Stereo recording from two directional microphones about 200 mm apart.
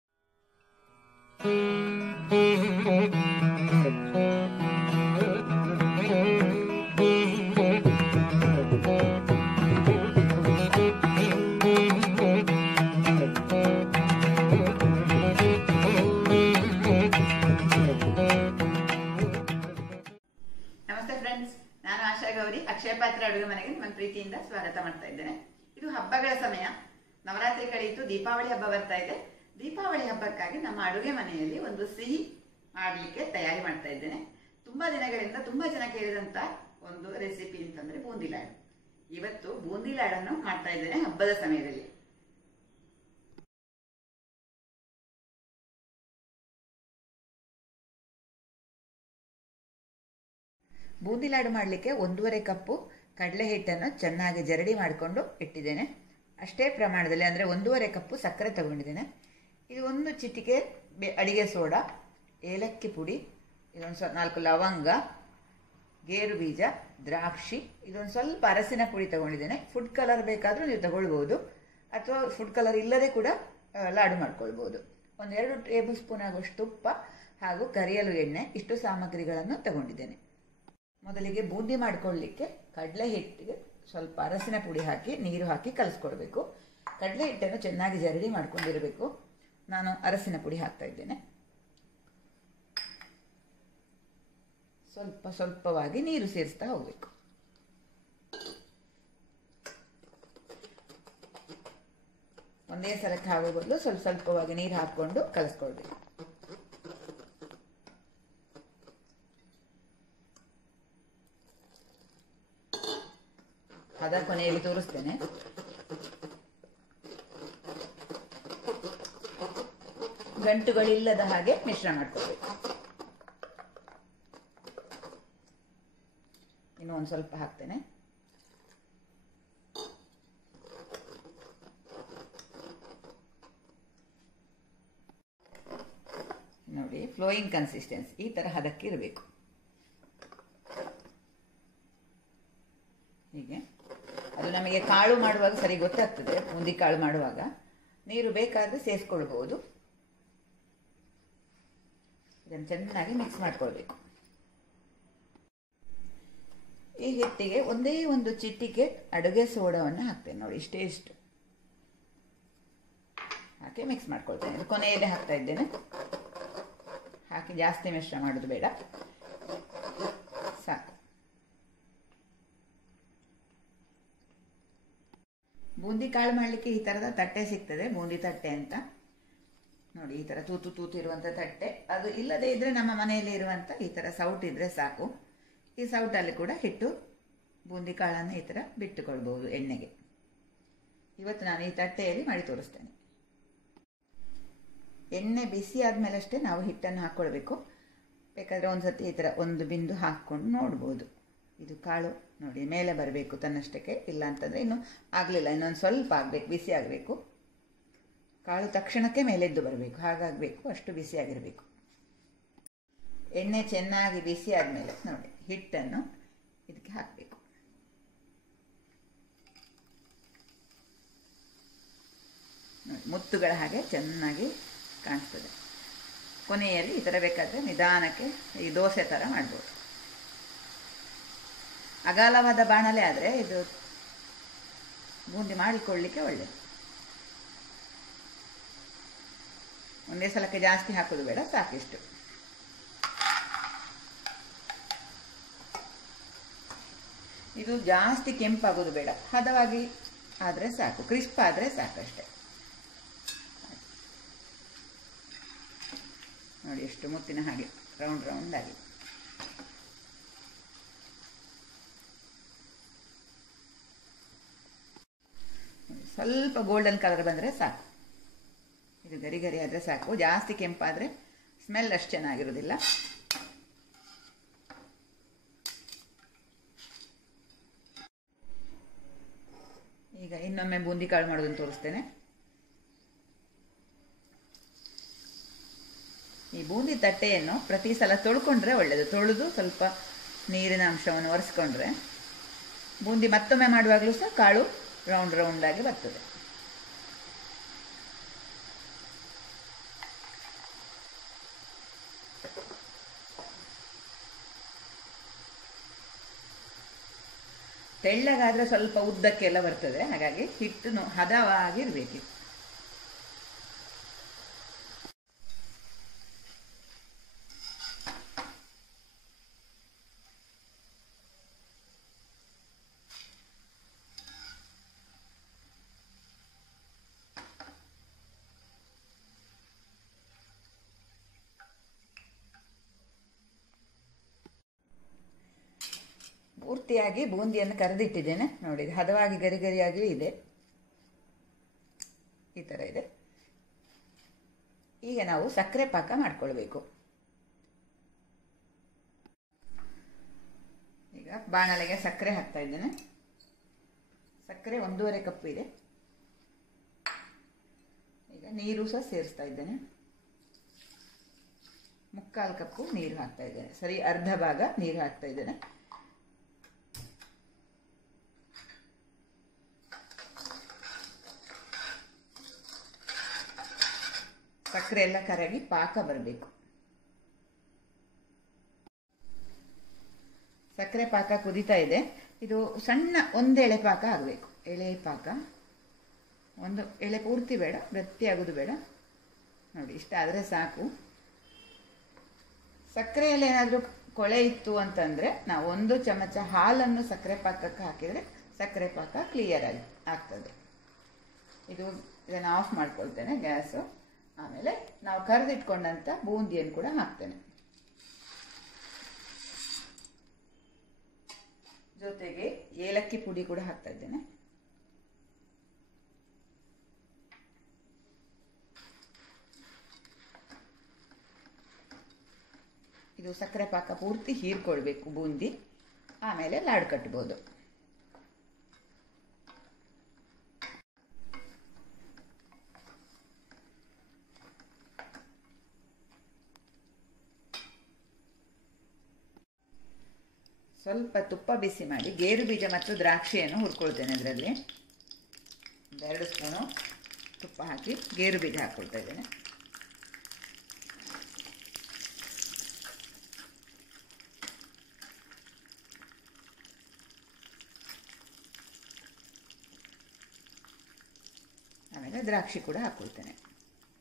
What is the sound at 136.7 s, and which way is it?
A woman's voice, 45° left (ahead or behind).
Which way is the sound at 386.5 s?
60° left (ahead or behind).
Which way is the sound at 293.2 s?
50° left (ahead or behind).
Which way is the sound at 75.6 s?
45° left (ahead or behind).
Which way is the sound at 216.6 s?
60° left (ahead or behind).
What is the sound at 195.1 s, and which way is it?
A woman's voice, 55° left (ahead or behind).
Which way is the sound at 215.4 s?
55° left (ahead or behind).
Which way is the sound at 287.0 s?
50° left (ahead or behind).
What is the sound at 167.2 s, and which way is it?
Speech, 45° left (ahead or behind).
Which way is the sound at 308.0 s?
50° left (ahead or behind).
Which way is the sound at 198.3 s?
55° left (ahead or behind).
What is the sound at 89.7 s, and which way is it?
Speech, 40° left (ahead or behind).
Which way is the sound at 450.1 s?
10° right (ahead or behind).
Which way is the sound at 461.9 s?
50° left (ahead or behind).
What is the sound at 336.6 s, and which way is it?
A woman's voice, 45° left (ahead or behind).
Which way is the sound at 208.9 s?
50° left (ahead or behind).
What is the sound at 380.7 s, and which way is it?
A woman's voice, 50° left (ahead or behind).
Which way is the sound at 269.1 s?
50° left (ahead or behind).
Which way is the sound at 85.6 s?
45° left (ahead or behind).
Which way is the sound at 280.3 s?
50° left (ahead or behind).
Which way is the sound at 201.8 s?
55° left (ahead or behind).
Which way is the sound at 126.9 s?
45° left (ahead or behind).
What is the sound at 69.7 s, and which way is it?
A woman's voice, 55° left (ahead or behind).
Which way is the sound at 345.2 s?
45° left (ahead or behind).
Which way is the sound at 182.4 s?
50° left (ahead or behind).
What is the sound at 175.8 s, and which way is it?
A woman's voice, 60° left (ahead or behind).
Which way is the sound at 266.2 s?
50° left (ahead or behind).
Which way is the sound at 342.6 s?
50° left (ahead or behind).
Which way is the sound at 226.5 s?
55° left (ahead or behind).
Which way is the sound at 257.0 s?
50° left (ahead or behind).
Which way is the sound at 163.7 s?
45° left (ahead or behind).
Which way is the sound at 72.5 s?
55° left (ahead or behind).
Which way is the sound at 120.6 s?
40° left (ahead or behind).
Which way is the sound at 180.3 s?
55° left (ahead or behind).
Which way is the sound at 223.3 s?
55° left (ahead or behind).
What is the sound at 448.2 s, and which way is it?
Speech, 55° left (ahead or behind).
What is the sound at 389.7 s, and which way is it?
A woman's voice, 50° left (ahead or behind).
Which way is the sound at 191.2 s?
55° left (ahead or behind).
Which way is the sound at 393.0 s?
50° left (ahead or behind).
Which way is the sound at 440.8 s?
55° left (ahead or behind).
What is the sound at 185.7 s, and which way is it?
A woman's voice, 60° left (ahead or behind).